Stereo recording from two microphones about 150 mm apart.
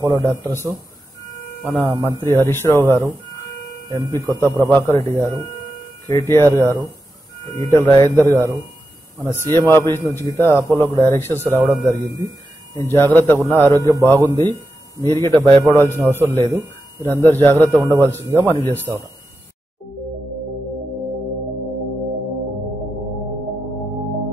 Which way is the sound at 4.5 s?
20° right (ahead or behind).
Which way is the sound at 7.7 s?
20° left (ahead or behind).